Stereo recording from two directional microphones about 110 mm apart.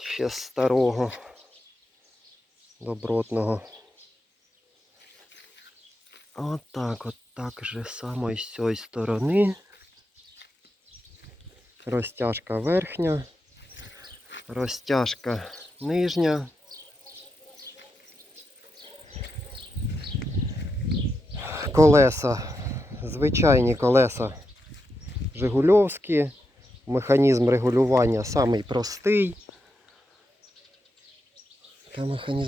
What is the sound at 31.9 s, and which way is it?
Speech, 55° right (ahead or behind).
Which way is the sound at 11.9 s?
20° right (ahead or behind).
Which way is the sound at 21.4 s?
25° right (ahead or behind).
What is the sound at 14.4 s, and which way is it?
Speech, 5° right (ahead or behind).